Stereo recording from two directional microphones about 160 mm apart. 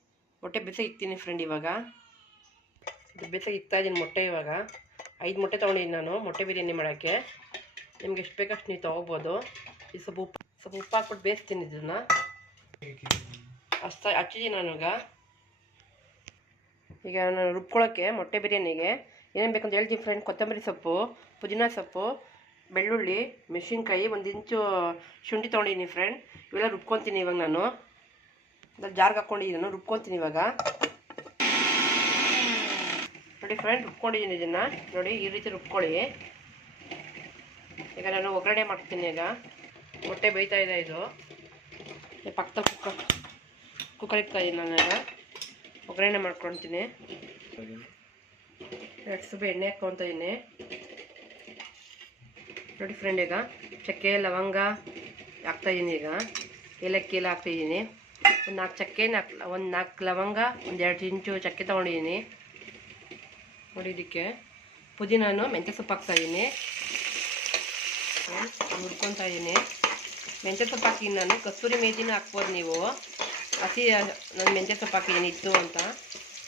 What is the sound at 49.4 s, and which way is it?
Speech, 15° right (ahead or behind).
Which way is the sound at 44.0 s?
35° left (ahead or behind).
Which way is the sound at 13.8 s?
35° left (ahead or behind).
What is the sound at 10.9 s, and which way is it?
Speech, 30° left (ahead or behind).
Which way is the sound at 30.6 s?
15° left (ahead or behind).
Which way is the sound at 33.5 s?
20° left (ahead or behind).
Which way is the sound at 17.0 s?
15° left (ahead or behind).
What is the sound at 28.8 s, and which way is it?
Speech, 15° left (ahead or behind).